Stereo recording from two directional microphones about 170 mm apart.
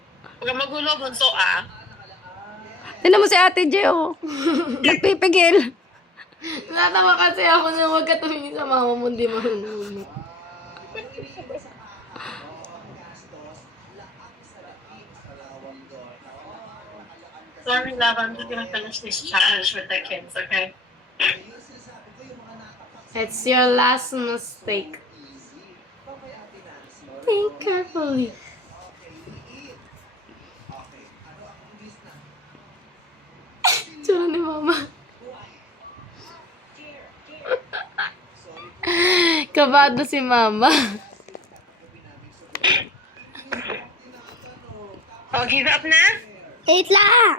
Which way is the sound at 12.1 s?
5° left (ahead or behind).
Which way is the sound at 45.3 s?
10° right (ahead or behind).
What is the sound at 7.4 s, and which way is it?
A woman's voice, 20° right (ahead or behind).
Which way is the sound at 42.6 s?
25° right (ahead or behind).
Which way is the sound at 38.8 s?
10° right (ahead or behind).